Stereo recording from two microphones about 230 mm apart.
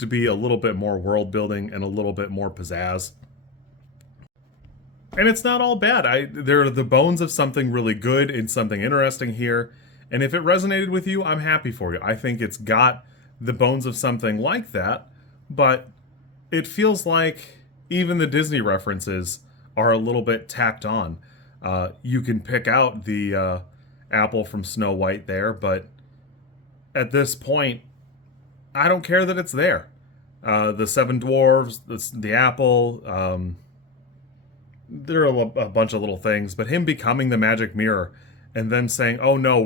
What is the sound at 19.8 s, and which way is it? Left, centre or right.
Speech, left.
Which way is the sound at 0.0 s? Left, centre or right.
Left.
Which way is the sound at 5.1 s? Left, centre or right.
Left.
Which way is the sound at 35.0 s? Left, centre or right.
Left.